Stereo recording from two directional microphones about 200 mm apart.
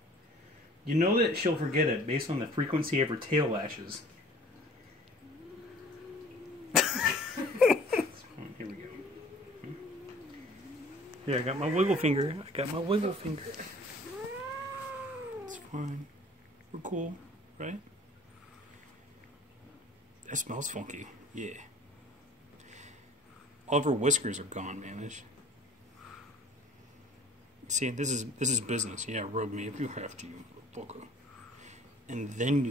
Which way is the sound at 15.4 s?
40° right (ahead or behind).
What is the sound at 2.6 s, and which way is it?
Speech, 25° right (ahead or behind).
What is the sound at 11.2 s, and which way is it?
Speech, 30° right (ahead or behind).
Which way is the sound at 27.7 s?
35° right (ahead or behind).